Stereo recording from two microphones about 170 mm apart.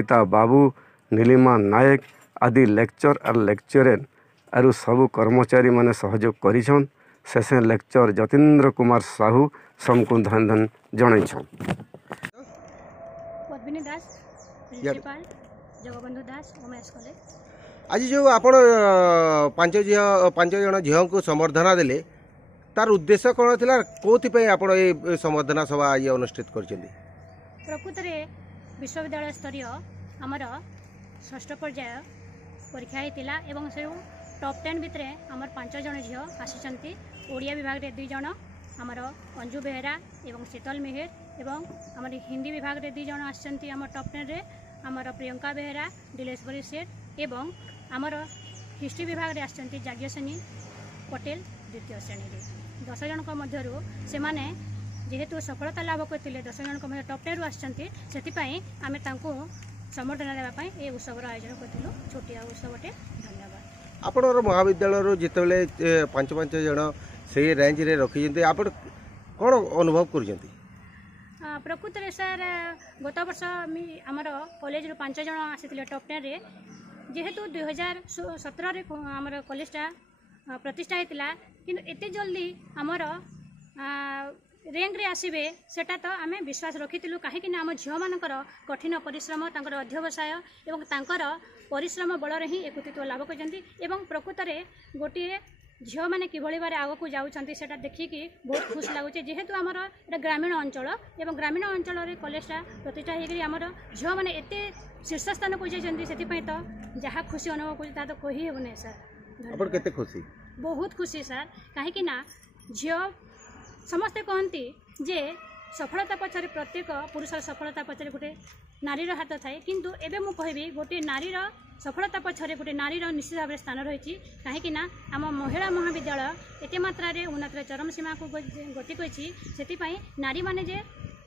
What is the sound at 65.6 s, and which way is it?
A woman's voice, 5° right (ahead or behind).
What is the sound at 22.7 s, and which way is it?
Speech, 5° right (ahead or behind).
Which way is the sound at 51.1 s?
Centre (ahead or behind).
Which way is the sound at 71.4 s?
Centre (ahead or behind).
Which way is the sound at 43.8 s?
Centre (ahead or behind).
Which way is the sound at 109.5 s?
10° right (ahead or behind).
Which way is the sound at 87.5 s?
Centre (ahead or behind).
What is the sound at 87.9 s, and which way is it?
A woman's voice, centre (ahead or behind).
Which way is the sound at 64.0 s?
5° right (ahead or behind).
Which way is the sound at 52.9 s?
Centre (ahead or behind).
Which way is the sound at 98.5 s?
20° left (ahead or behind).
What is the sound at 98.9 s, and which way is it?
A woman's voice, centre (ahead or behind).